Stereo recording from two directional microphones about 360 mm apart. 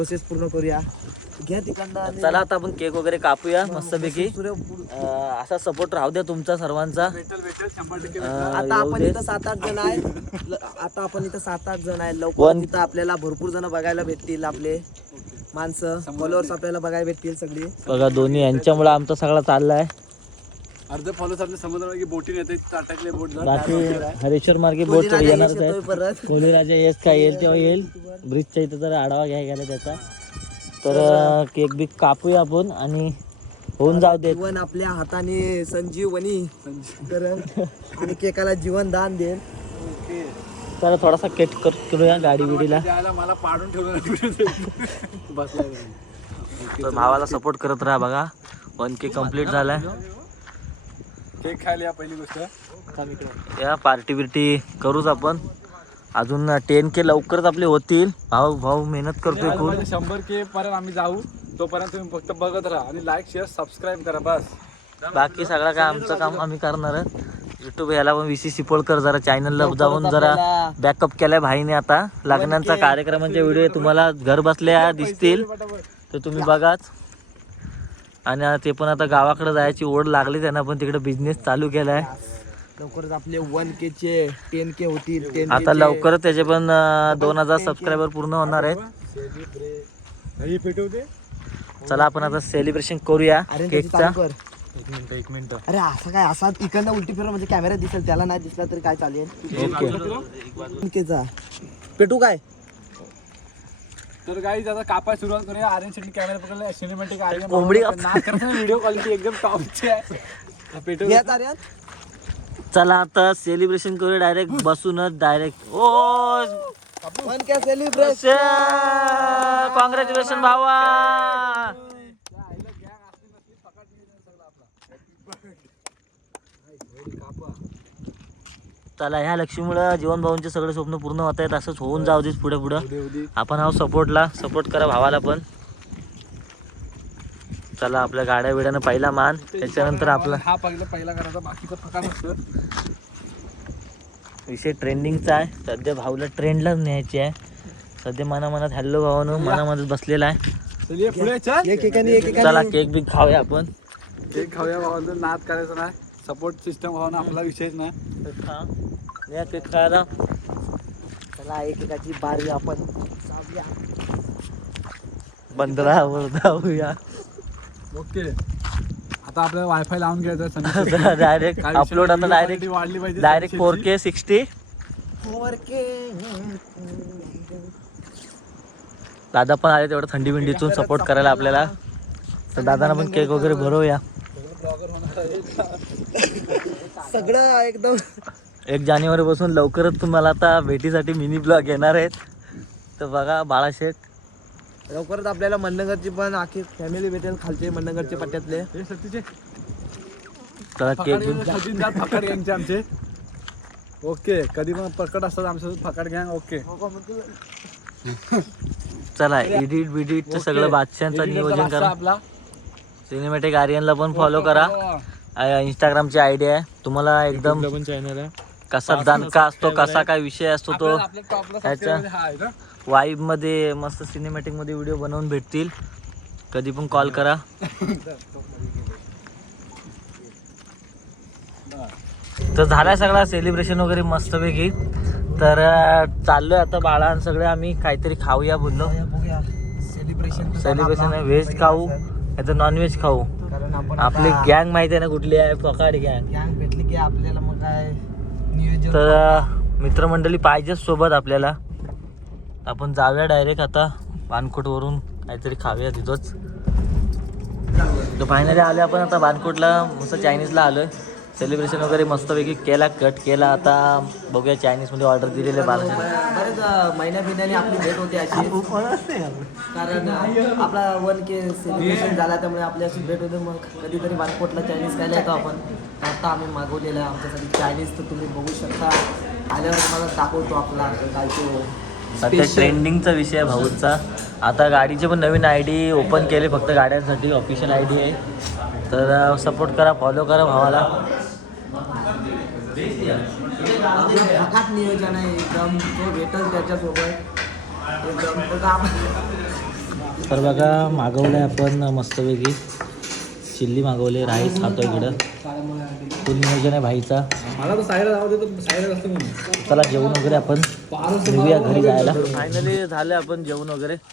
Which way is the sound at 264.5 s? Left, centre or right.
Centre.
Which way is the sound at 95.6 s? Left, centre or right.
Left.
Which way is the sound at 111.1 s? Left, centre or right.
Centre.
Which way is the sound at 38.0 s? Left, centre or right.
Centre.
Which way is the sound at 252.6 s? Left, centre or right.
Centre.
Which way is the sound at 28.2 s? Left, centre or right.
Centre.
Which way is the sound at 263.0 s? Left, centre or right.
Left.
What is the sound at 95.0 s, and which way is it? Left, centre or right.
Speech, centre.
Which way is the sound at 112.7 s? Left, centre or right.
Centre.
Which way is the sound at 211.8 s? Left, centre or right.
Centre.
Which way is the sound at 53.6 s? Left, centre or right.
Centre.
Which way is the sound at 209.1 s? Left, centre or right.
Centre.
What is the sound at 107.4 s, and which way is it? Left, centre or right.
Speech, centre.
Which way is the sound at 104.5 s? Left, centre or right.
Centre.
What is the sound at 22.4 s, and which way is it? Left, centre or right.
Speech, centre.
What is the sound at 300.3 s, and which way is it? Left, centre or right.
Speech, centre.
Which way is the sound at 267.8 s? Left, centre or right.
Centre.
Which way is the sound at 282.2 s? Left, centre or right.
Centre.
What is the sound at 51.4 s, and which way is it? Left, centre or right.
Speech, centre.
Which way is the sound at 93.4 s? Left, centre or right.
Left.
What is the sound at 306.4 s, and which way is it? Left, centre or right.
Speech, centre.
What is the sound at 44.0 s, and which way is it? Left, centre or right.
Speech, centre.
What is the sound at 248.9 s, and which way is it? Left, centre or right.
A man's voice, centre.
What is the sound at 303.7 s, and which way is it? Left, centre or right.
Speech, centre.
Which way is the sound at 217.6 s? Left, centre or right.
Centre.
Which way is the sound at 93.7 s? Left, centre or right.
Centre.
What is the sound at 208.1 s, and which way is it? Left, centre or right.
Speech, right.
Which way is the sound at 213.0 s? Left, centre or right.
Centre.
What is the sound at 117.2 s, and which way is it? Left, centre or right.
Speech, centre.